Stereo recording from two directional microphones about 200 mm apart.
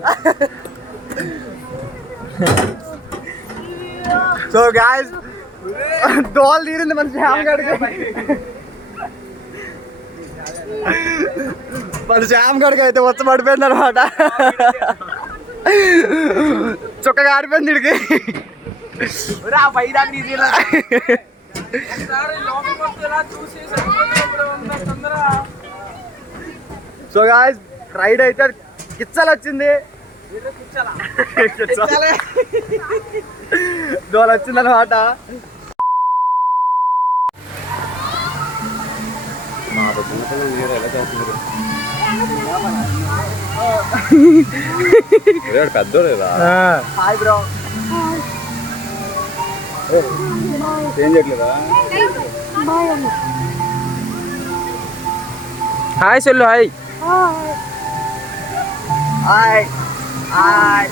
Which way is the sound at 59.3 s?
10° left (ahead or behind).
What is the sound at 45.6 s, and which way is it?
Speech, 50° left (ahead or behind).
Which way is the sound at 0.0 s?
20° right (ahead or behind).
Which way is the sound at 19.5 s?
10° right (ahead or behind).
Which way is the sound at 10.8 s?
15° right (ahead or behind).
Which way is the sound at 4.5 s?
15° right (ahead or behind).